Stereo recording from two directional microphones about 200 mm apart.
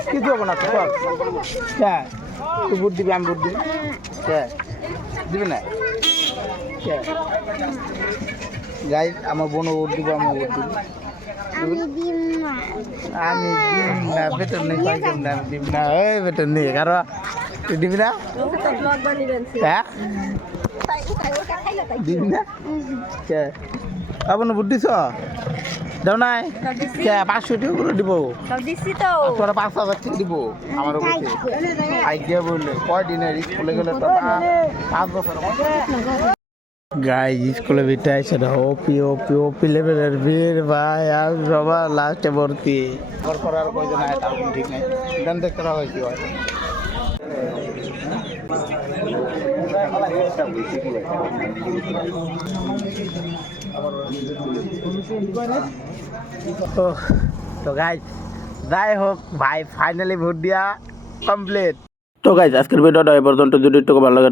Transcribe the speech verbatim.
কিছু হবে না তো হ্যাঁ তুই ভোট দিবি আমি ভোট দিবি হ্যাঁ দিবি না হ্যাঁ গাইজ আমার বোনও ভোট দিব আমিও ভোট দিব আমি দিম না বেতন নেই কয়েকজন না দিব না এই বেতন নেই কারো তুই দিবি না হ্যাঁ দিবি না কে আপনার ভোট দিছ দাও নাই কে পাঁচশো টাকা করে দিব তোরা পাঁচ হাজার টাকা দিব আমার বলছে আইডিয়া বললে কয়দিনের স্কুলে গেলে তো পাঁচ বছর গাইজ স্কুলে বিটা এসে ওপি ওপি ওপি লেভেলের ভিড় ভাই আর সবার লাস্টে ভর্তি পরপর আর কয়জন আয় তার কোনো ঠিক নাই গান দেখতে হয় কি হয় তো গাইজ যাই হোক ভাই ফাইনালি ভোট দিয়া কমপ্লিট তো গাইজ আজকের ভিডিওটা এই পর্যন্ত যদি একটু ভালো লাগে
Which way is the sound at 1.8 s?
10° left (ahead or behind).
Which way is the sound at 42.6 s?
30° left (ahead or behind).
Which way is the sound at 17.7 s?
10° right (ahead or behind).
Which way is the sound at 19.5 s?
5° right (ahead or behind).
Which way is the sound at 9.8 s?
35° left (ahead or behind).